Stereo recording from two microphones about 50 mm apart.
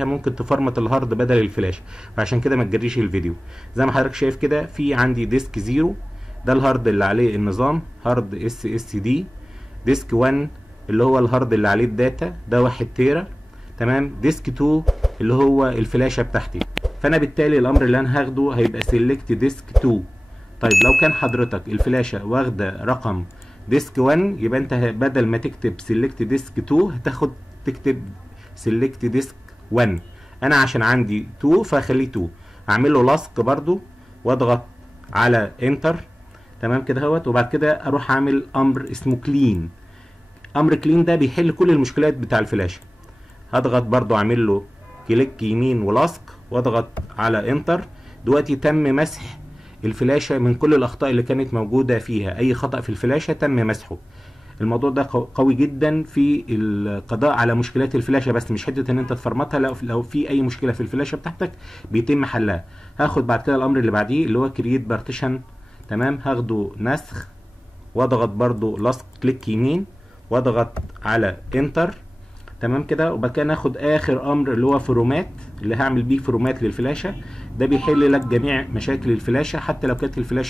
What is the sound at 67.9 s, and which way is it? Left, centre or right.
Speech, centre.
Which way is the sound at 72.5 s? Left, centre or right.
Centre.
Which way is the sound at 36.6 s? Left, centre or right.
Centre.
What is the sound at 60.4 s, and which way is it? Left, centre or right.
Speech, centre.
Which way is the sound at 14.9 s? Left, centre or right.
Centre.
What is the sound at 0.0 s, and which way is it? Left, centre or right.
A man's voice, centre.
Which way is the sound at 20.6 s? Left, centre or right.
Centre.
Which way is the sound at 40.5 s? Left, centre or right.
Centre.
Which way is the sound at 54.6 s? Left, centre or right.
Centre.